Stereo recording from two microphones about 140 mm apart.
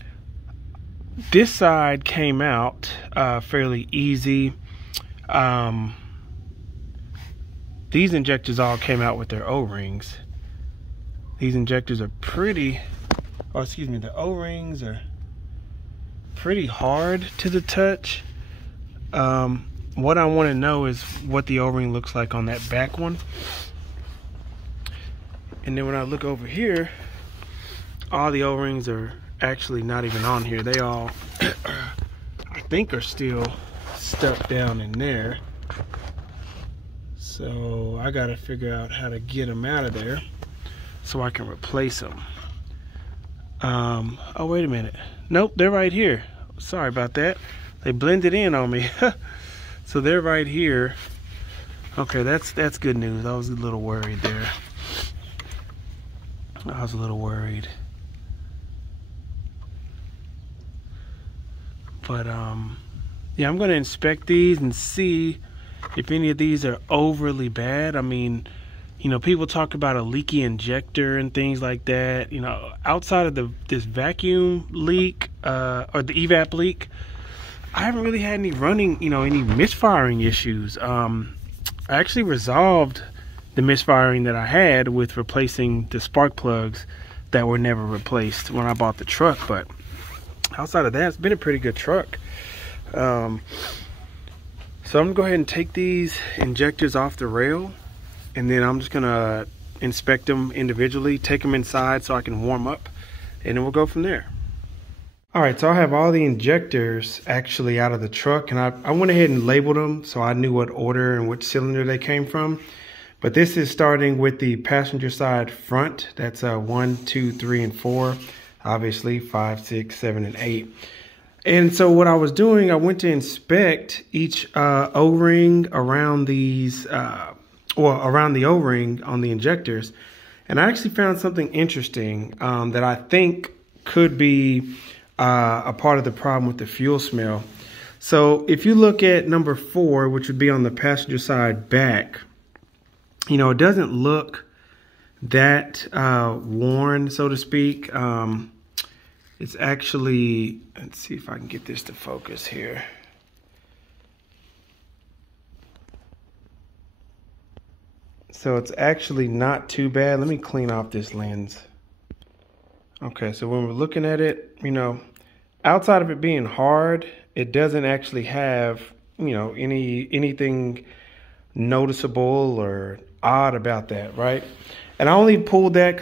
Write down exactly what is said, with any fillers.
This side came out uh, fairly easy. Um, these injectors all came out with their O-rings. These injectors are pretty, or excuse me, the O-rings are pretty hard to the touch. Um, what I want to know is what the O-ring looks like on that back one. And then when I look over here, all the O-rings are actually not even on here. They all, I think, are still stuck down in there. So I gotta figure out how to get them out of there so I can replace them. Um, oh, wait a minute. Nope, they're right here. Sorry about that. They blended in on me. So they're right here. Okay, that's that's good news. I was a little worried there. I was a little worried. But um, yeah, I'm gonna inspect these and see if any of these are overly bad. I mean, you know, people talk about a leaky injector and things like that. You know, outside of the this vacuum leak uh, or the evap leak, I haven't really had any running, you know, any misfiring issues. Um, I actually resolved the misfiring that I had with replacing the spark plugs that were never replaced when I bought the truck. But outside of that, it's been a pretty good truck. Um, so I'm gonna go ahead and take these injectors off the rail, and then I'm just gonna inspect them individually, take them inside so I can warm up, and then we'll go from there. All right, so I have all the injectors actually out of the truck, and I, I went ahead and labeled them so I knew what order and which cylinder they came from. But this is starting with the passenger side front. That's uh, one, two, three, and four. Obviously, five, six, seven, and eight. And so what I was doing, I went to inspect each uh, O-ring around these, uh, or around the O-ring on the injectors. And I actually found something interesting um, that I think could be uh, a part of the problem with the fuel smell. So if you look at number four, which would be on the passenger side back, you know, it doesn't look that uh, worn, so to speak. Um, it's actually, let's see if I can get this to focus here. So it's actually not too bad. Let me clean off this lens. Okay, so when we're looking at it, you know, outside of it being hard, it doesn't actually have, you know, any anything noticeable or odd about that, right? And I only pulled that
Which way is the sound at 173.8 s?
25° left (ahead or behind).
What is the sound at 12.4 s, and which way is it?
Speech, 5° right (ahead or behind).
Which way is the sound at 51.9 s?
30° left (ahead or behind).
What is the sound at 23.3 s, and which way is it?
Speech, 20° left (ahead or behind).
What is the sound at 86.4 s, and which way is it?
Speech, 30° left (ahead or behind).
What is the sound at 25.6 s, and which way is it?
Speech, 10° left (ahead or behind).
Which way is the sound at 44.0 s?
40° left (ahead or behind).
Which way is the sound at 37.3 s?
35° right (ahead or behind).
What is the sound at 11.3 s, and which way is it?
Speech, 10° left (ahead or behind).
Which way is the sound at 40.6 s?
30° left (ahead or behind).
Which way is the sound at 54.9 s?
40° left (ahead or behind).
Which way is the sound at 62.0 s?
35° left (ahead or behind).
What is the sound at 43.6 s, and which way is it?
Speech, 35° left (ahead or behind).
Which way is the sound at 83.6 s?
35° left (ahead or behind).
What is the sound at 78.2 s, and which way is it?
Speech, 10° left (ahead or behind).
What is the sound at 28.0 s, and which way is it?
Speech, 15° left (ahead or behind).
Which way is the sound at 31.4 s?
Centre (ahead or behind).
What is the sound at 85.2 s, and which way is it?
Speech, 50° left (ahead or behind).